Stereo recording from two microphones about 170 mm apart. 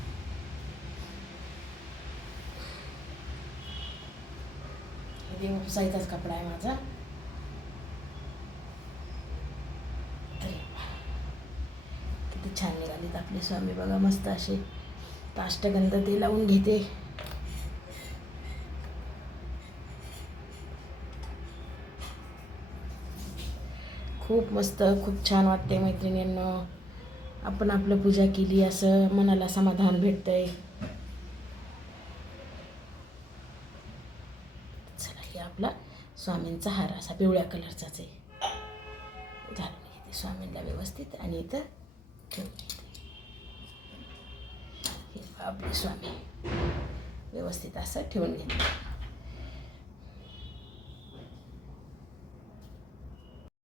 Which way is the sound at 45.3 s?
20° right (ahead or behind).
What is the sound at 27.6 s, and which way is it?
A woman's voice, 20° right (ahead or behind).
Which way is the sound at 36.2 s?
25° right (ahead or behind).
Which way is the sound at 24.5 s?
20° right (ahead or behind).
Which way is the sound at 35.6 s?
25° right (ahead or behind).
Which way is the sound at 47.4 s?
20° right (ahead or behind).